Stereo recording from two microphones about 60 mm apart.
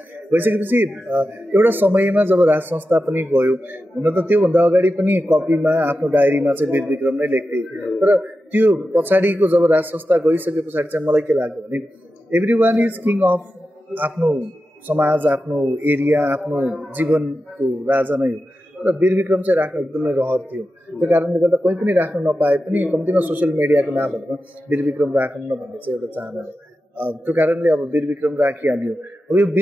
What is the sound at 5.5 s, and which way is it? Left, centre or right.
A man's voice, right.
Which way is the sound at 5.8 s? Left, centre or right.
Right.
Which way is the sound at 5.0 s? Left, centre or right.
Right.